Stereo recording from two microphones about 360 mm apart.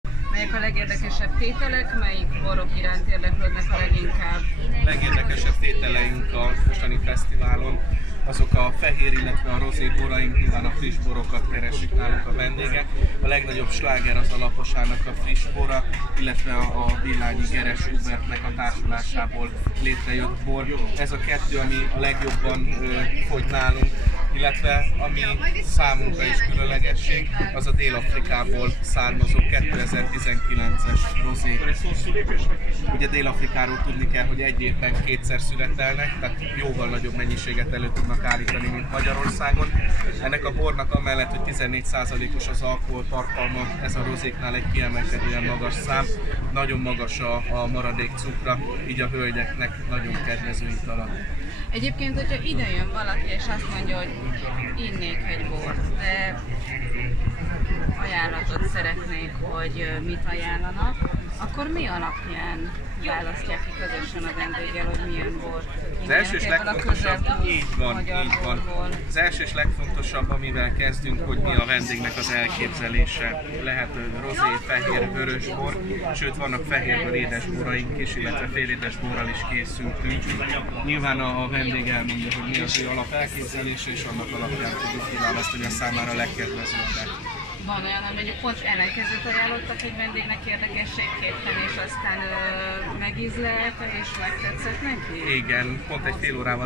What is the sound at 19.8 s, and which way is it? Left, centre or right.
Speech, right.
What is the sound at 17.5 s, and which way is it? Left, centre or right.
Speech, right.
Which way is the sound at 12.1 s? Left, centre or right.
Right.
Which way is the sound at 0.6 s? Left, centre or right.
Right.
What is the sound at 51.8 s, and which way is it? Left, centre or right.
Speech, right.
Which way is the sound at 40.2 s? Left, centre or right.
Centre.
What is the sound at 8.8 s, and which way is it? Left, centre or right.
Speech, right.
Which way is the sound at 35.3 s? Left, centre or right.
Centre.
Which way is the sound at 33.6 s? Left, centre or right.
Right.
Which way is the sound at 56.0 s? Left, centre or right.
Right.